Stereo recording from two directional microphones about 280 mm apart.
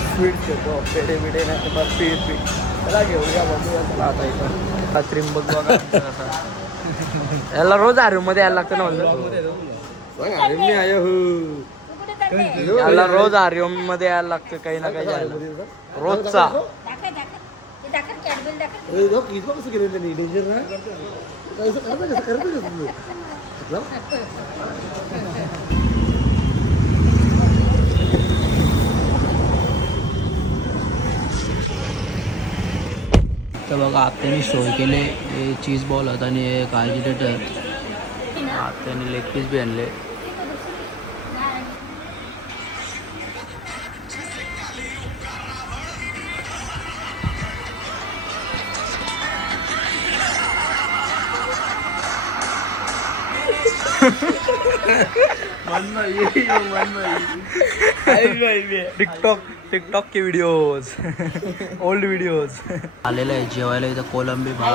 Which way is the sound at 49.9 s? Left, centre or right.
Right.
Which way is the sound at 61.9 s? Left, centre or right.
Centre.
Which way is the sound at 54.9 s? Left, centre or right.
Left.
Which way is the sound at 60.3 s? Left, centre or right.
Centre.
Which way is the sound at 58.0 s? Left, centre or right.
Left.